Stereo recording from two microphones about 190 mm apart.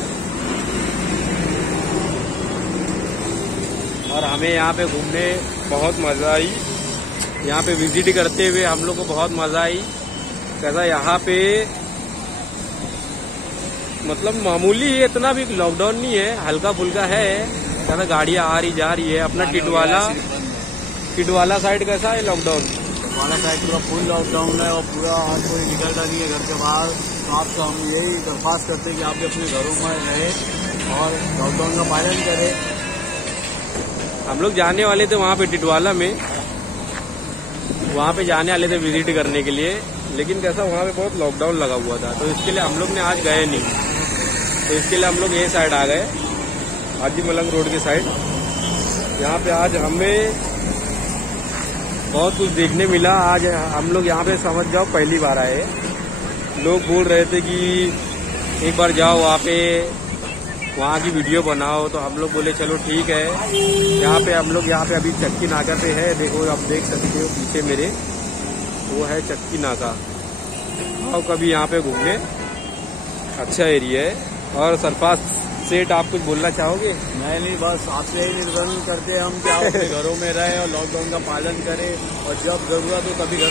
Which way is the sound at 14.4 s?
Centre (ahead or behind).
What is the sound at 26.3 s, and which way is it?
Speech, 20° right (ahead or behind).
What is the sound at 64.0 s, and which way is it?
Speech, 10° left (ahead or behind).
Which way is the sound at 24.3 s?
15° right (ahead or behind).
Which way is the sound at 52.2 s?
10° right (ahead or behind).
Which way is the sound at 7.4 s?
Centre (ahead or behind).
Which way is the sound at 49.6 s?
5° right (ahead or behind).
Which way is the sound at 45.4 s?
Centre (ahead or behind).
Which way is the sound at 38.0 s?
Centre (ahead or behind).